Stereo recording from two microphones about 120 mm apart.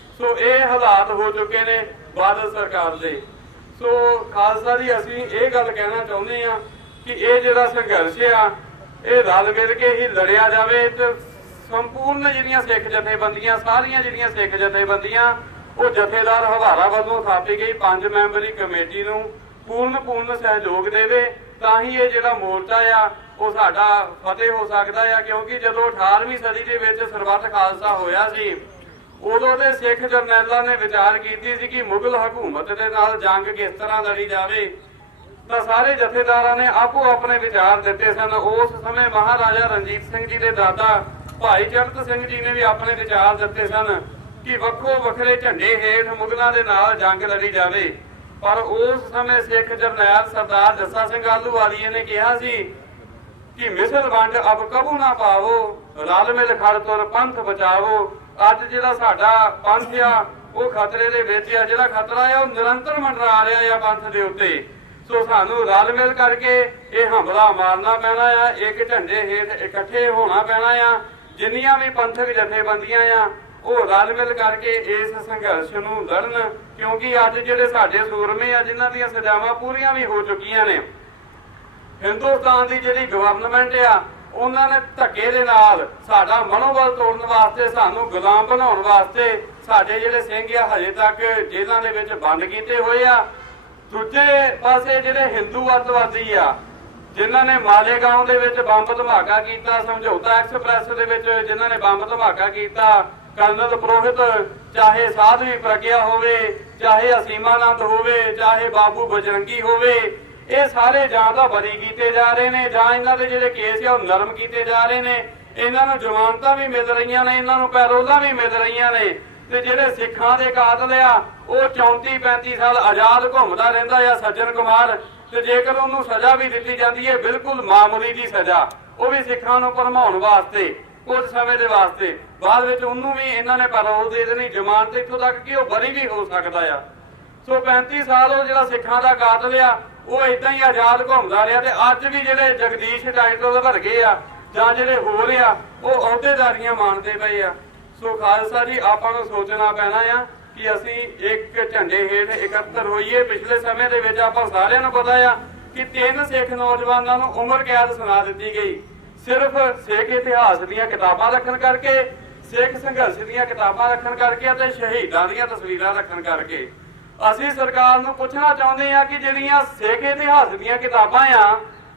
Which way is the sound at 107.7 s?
55° right (ahead or behind).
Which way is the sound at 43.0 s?
45° right (ahead or behind).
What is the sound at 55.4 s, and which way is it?
Speech, 55° right (ahead or behind).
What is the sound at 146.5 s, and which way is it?
A man's voice, 45° right (ahead or behind).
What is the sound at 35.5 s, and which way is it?
A man's voice, 35° right (ahead or behind).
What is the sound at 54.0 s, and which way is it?
A man's voice, 45° right (ahead or behind).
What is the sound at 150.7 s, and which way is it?
A man's voice, 40° right (ahead or behind).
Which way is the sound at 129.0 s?
40° right (ahead or behind).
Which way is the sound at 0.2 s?
50° right (ahead or behind).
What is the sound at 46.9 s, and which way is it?
A man's voice, 50° right (ahead or behind).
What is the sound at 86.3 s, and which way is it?
A man's voice, 45° right (ahead or behind).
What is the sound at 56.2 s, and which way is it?
A man's voice, 40° right (ahead or behind).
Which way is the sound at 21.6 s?
40° right (ahead or behind).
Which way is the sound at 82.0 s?
50° right (ahead or behind).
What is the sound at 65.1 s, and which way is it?
A man's voice, 45° right (ahead or behind).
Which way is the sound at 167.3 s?
35° right (ahead or behind).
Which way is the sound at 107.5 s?
40° right (ahead or behind).